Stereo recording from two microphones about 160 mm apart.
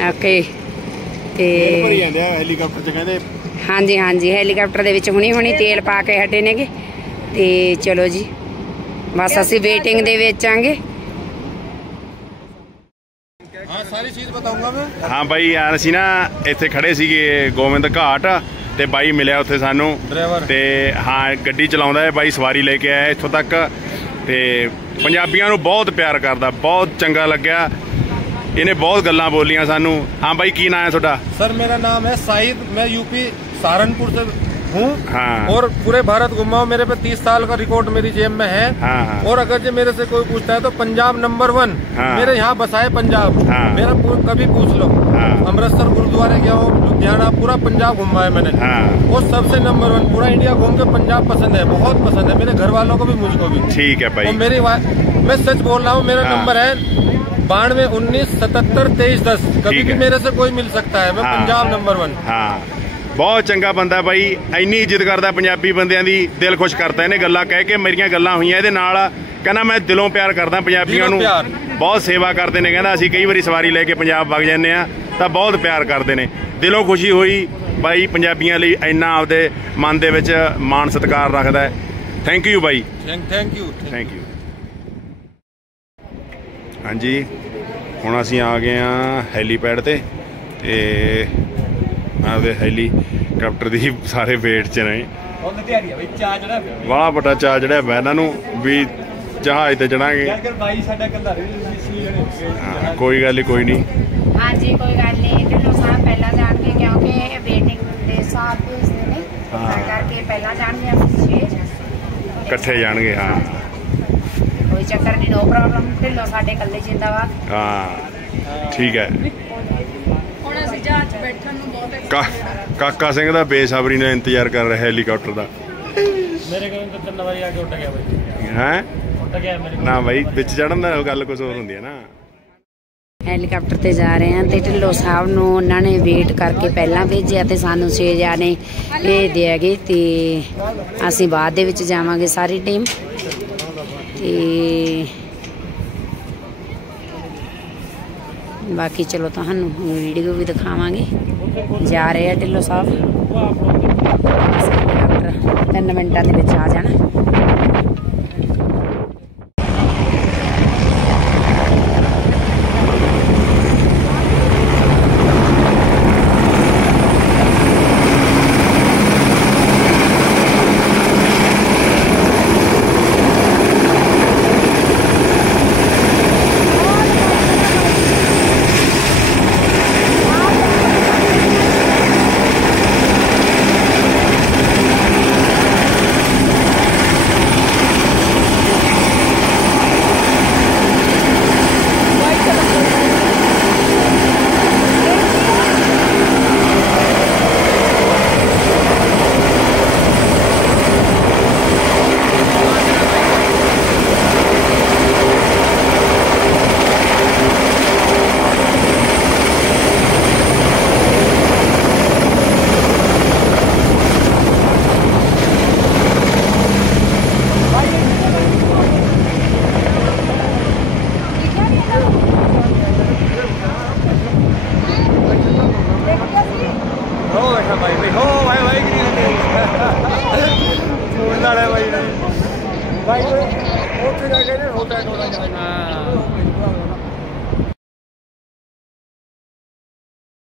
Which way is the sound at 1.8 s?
55° left (ahead or behind).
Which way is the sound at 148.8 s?
5° left (ahead or behind).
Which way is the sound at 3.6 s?
5° left (ahead or behind).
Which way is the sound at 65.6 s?
Centre (ahead or behind).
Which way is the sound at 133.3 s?
Centre (ahead or behind).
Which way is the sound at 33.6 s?
15° right (ahead or behind).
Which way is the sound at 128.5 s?
5° right (ahead or behind).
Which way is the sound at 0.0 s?
Centre (ahead or behind).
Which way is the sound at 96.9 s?
5° left (ahead or behind).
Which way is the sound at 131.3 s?
Centre (ahead or behind).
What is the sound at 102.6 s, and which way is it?
Speech, 5° left (ahead or behind).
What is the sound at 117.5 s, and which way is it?
Speech, centre (ahead or behind).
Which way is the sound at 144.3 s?
5° left (ahead or behind).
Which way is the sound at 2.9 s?
40° left (ahead or behind).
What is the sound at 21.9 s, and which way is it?
Speech, centre (ahead or behind).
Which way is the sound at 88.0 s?
5° left (ahead or behind).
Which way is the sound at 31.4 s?
60° right (ahead or behind).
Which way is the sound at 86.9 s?
5° left (ahead or behind).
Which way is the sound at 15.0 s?
Centre (ahead or behind).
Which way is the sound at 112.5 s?
10° right (ahead or behind).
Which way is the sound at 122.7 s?
5° right (ahead or behind).